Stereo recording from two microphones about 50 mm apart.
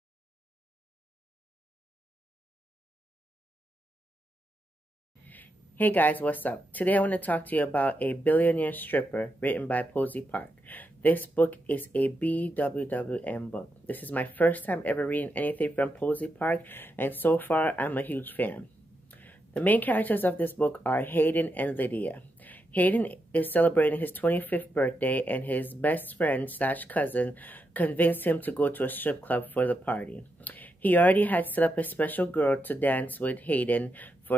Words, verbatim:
Hey guys, what's up? Today I want to talk to you about A Billionaire Stripper, written by Posey Park. This book is a B W W M book. This is my first time ever reading anything from Posey Park, and so far I'm a huge fan. The main characters of this book are Hayden and Lydia. Hayden is celebrating his twenty-fifth birthday, and his best friend slash cousin convinced him to go to a strip club for the party. He already had set up a special girl to dance with Hayden for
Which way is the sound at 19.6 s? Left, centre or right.
Left.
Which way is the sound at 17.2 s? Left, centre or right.
Left.